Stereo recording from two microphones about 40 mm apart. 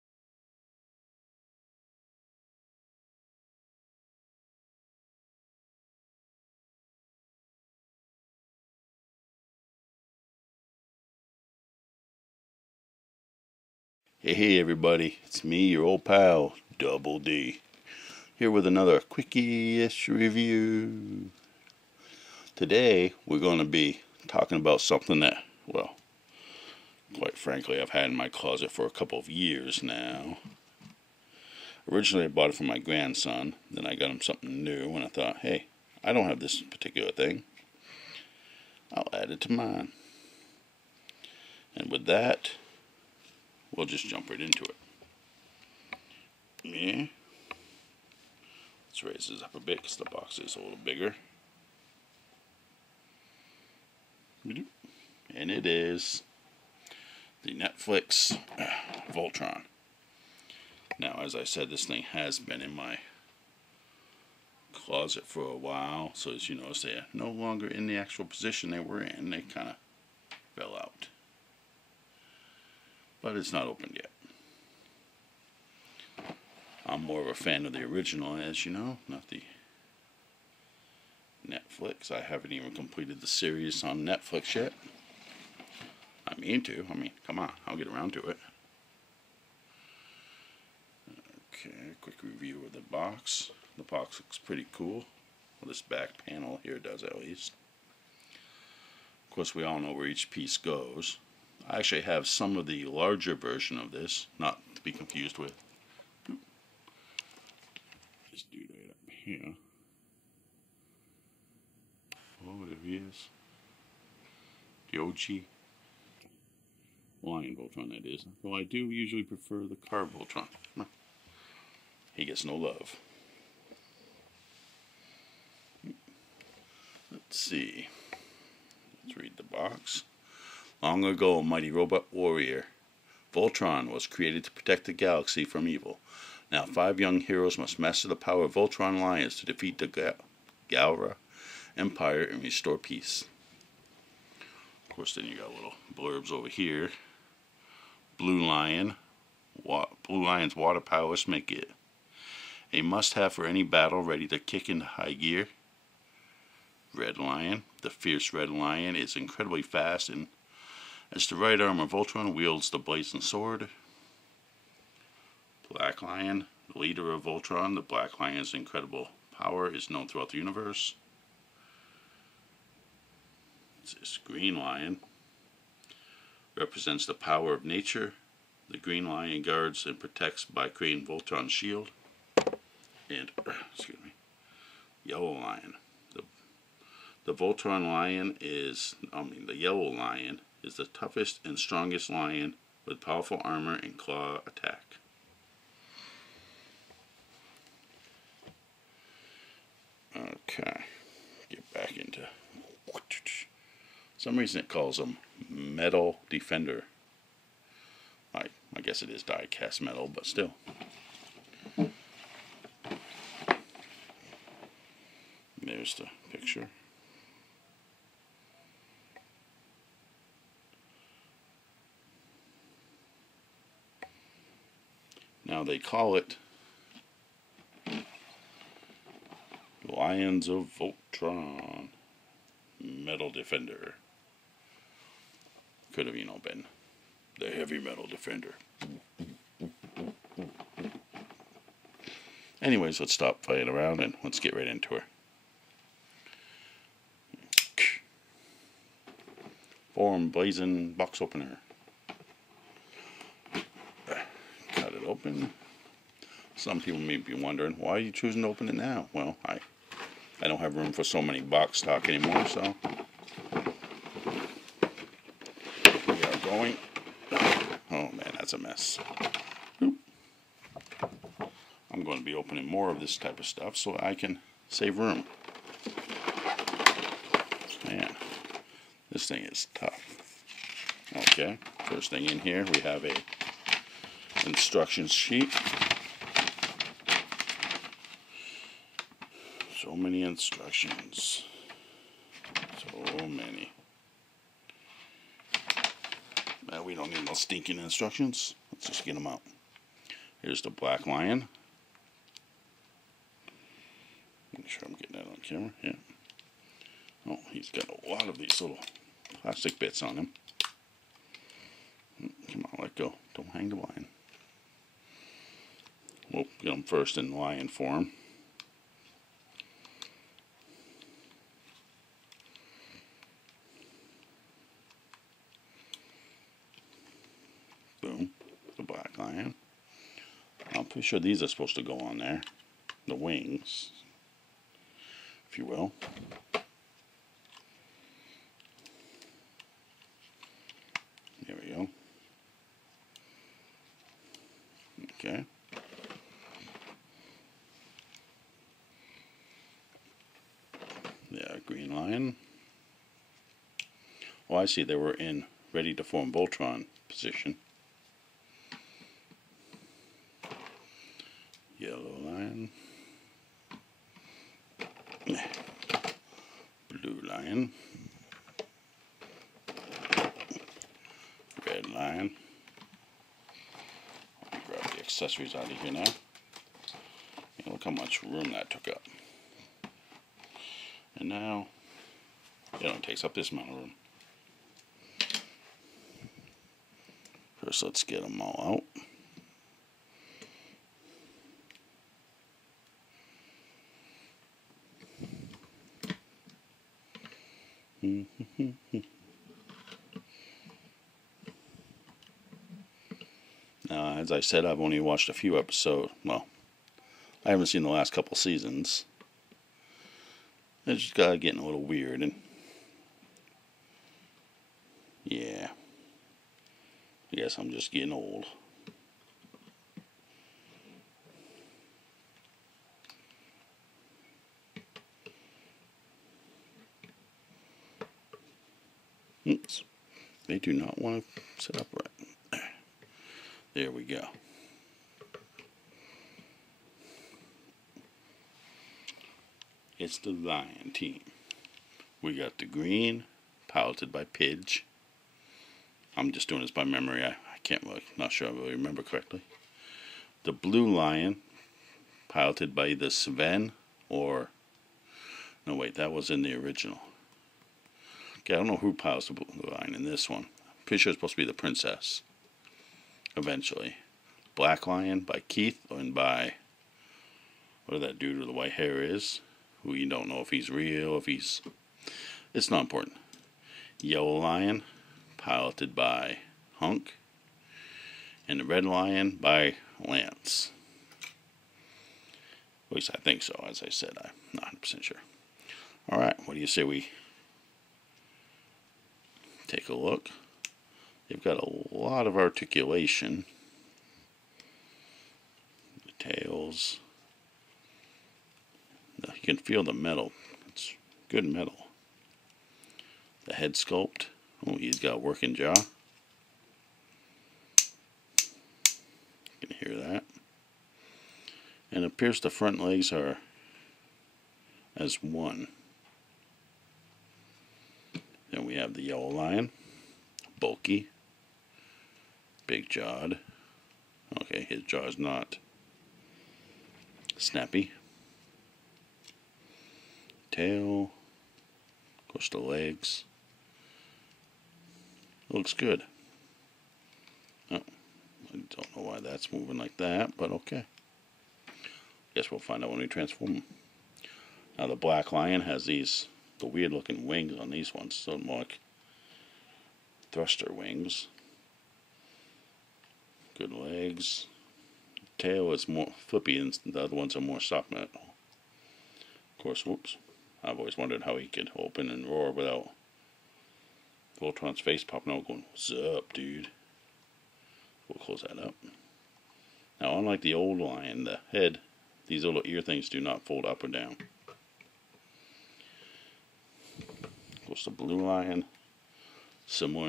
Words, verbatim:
Hey, hey everybody, it's me, your old pal, Double D, here with another quickie-ish review. Today, we're going to be talking about something that, well, quite frankly, I've had in my closet for a couple of years now. Originally, I bought it for my grandson, then I got him something new, and I thought, hey, I don't have this particular thing. I'll add it to mine. And with that, we'll just jump right into it. Yeah. Let's raise this up a bit because the box is a little bigger. And it is the Netflix uh, Voltron. Now, as I said, this thing has been in my closet for a while. So as you notice, they are no longer in the actual position they were in. They kind of fell out. But it's not opened yet. I'm more of a fan of the original, as you know, not the Netflix. I haven't even completed the series on Netflix yet. I mean to. I mean, come on, I'll get around to it. Okay, quick review of the box. The box looks pretty cool. Well, this back panel here does at least. Of course, we all know where each piece goes. I actually have some of the larger version of this, not to be confused with this dude right up here. Oh, there he is. The O G Lion Voltron, that is. Though I do usually prefer the car Voltron. He gets no love. Let's see. Let's read the box. Long ago, mighty robot warrior Voltron was created to protect the galaxy from evil. Now, five young heroes must master the power of Voltron Lions to defeat the Gal Galra Empire and restore peace. Of course, then you got little blurbs over here. Blue Lion. Wa Blue Lion's water powers make it a must-have for any battle ready to kick into high gear. Red Lion. The fierce Red Lion is incredibly fast and as the right arm of Voltron wields the blazing sword. Black Lion, the leader of Voltron. The Black Lion's incredible power is known throughout the universe. This Green Lion represents the power of nature. The Green Lion guards and protects by creating Voltron's shield. And, excuse me, Yellow Lion. The, the Voltron Lion is, I mean, the Yellow Lion is the toughest and strongest lion with powerful armor and claw attack. Okay, get back into. For some reason it calls them Metal Defender. I I guess it is die cast metal, but still. There's the picture. Now they call it Lions of Voltron Metal Defender. Could have, you know, been the Heavy Metal Defender. Anyways, let's stop playing around and let's get right into her. Form Blazing Box Opener. Cut it open. Some people may be wondering, why are you choosing to open it now? Well, I I don't have room for so many box stock anymore, so we are going. Oh man, that's a mess. Oop. I'm going to be opening more of this type of stuff so I can save room. Man, this thing is tough. Okay, first thing in here, we have a instructions sheet. So many instructions. So many. Uh, we don't need no stinking instructions. Let's just get them out. Here's the Black Lion. Make sure I'm getting that on camera. Yeah. Oh, he's got a lot of these little plastic bits on him. Come on, let go. Don't hang the lion. We'll get him first in lion form. Boom. The Black Lion. I'm pretty sure these are supposed to go on there. The wings, if you will. There we go. Okay. Yeah, Green Lion. Oh, I see. They were in ready to form Voltron position. Yellow Lion. Blue Lion. Red Lion. Let me grab the accessories out of here now. And look how much room that took up. And now it only takes up this amount of room. First, let's get them all out. Now, as I said, I've only watched a few episodes. Well, I haven't seen the last couple seasons. It's just got getting a little weird, and yeah, I guess I'm just getting old. Oops. They do not want to sit upright. There we go. It's the Lion team. We got the green, piloted by Pidge. I'm just doing this by memory. I, I can't really, not sure I really remember correctly. The blue Lion, piloted by either Sven or... No, wait, that was in the original. Okay, I don't know who pilots the blue Lion in this one. I'm pretty sure it's supposed to be the princess. Eventually. Black Lion by Keith and by... What that dude with the white hair is. Who you don't know if he's real, if he's... It's not important. Yellow Lion, piloted by Hunk. And the Red Lion by Lance. At least I think so, as I said. I'm not one hundred percent sure. Alright, what do you say we take a look? They've got a lot of articulation. The tails... You can feel the metal. It's good metal. The head sculpt. Oh, he's got a working jaw. You can hear that. And it appears the front legs are as one. Then we have the Yellow Lion. Bulky. Big jawed. Okay, his jaw is not snappy. Tail, of course the legs. Looks good. Oh, I don't know why that's moving like that, but okay. Guess we'll find out when we transform them. Now the Black Lion has these, the weird looking wings on these ones, so more like thruster wings. Good legs. Tail is more flippy and the other ones are more soft metal. Of course, whoops. I've always wondered how he could open and roar without Voltron's face popping out going, "What's up, dude?" We'll close that up. Now, unlike the old Lion, the head, these little ear things do not fold up or down. Of course, the Blue Lion, similar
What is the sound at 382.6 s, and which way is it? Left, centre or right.
Speech, centre.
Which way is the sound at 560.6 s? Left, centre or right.
Centre.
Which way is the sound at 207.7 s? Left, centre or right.
Centre.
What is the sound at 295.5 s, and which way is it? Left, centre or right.
Typewriter, centre.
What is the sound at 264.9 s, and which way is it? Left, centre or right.
Drawer open or close, centre.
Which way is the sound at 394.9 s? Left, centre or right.
Centre.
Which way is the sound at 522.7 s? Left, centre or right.
Centre.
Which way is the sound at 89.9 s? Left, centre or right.
Centre.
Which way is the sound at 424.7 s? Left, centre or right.
Centre.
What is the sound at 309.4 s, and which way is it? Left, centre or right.
Speech, centre.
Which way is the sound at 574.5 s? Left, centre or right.
Centre.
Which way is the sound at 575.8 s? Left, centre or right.
Centre.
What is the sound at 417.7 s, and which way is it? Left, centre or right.
Speech, centre.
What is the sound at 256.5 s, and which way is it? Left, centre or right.
Speech, centre.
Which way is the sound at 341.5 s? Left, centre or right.
Centre.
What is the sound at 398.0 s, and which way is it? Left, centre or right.
Speech, left.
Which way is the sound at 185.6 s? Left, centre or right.
Centre.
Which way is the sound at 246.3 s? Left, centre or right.
Centre.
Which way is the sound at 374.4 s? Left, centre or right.
Centre.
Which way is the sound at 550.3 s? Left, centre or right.
Centre.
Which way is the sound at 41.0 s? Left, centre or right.
Centre.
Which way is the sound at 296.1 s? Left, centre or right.
Left.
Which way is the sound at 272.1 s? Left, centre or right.
Centre.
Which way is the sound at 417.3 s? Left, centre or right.
Centre.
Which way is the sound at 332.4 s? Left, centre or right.
Centre.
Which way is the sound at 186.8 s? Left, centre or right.
Centre.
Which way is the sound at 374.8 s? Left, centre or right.
Centre.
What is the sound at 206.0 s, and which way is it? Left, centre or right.
Speech, centre.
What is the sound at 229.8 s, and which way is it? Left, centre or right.
Speech, centre.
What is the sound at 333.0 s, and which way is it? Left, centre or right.
Speech, centre.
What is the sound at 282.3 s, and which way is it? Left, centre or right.
Speech, centre.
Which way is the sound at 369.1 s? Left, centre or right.
Centre.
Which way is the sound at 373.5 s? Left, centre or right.
Centre.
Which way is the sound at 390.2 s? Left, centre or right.
Centre.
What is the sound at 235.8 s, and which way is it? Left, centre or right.
Speech, centre.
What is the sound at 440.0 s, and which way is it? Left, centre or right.
Speech, centre.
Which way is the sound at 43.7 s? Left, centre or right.
Centre.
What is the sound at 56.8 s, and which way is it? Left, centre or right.
Speech, centre.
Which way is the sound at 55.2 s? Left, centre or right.
Centre.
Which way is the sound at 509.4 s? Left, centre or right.
Centre.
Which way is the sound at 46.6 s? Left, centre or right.
Centre.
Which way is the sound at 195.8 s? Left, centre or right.
Centre.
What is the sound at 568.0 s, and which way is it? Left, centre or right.
Speech, centre.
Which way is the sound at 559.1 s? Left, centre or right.
Centre.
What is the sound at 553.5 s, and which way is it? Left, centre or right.
Speech, centre.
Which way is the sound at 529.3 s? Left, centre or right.
Centre.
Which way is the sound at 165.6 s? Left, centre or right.
Centre.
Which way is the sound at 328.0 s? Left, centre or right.
Centre.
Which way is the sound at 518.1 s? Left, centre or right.
Centre.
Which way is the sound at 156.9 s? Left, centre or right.
Centre.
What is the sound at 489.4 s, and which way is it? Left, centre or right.
Speech, centre.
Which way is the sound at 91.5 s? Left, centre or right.
Centre.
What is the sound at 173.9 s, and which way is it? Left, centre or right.
Speech, centre.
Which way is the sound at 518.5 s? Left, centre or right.
Centre.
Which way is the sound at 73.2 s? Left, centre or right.
Centre.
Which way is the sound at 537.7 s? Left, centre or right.
Centre.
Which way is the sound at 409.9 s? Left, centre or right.
Centre.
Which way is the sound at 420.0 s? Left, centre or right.
Centre.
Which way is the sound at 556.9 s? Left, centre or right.
Centre.